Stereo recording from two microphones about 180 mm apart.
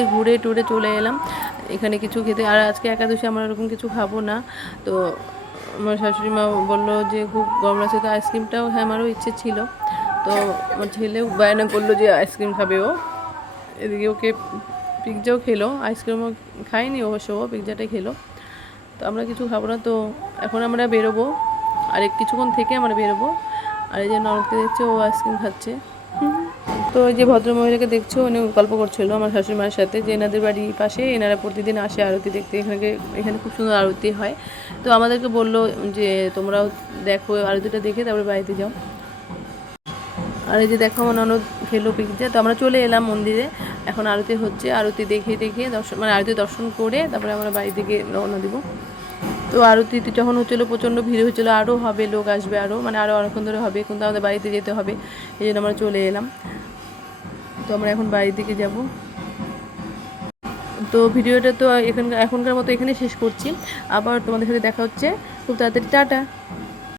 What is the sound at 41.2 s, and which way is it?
Speech, 10° left (ahead or behind).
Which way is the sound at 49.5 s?
15° left (ahead or behind).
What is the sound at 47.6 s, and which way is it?
Speech, 5° left (ahead or behind).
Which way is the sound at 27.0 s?
10° left (ahead or behind).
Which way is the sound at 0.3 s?
5° right (ahead or behind).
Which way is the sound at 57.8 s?
15° left (ahead or behind).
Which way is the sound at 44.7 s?
Centre (ahead or behind).